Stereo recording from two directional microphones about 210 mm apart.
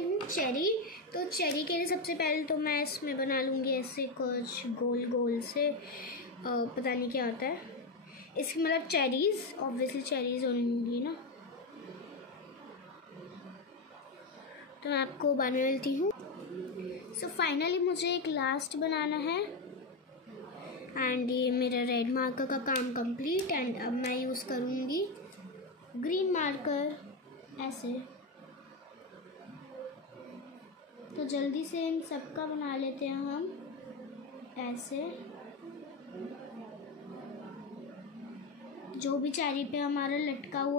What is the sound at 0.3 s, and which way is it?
A woman's voice, 40° left (ahead or behind).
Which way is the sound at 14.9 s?
45° left (ahead or behind).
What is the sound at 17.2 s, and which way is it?
A woman's voice, 50° left (ahead or behind).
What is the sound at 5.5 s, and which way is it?
A woman's voice, 45° left (ahead or behind).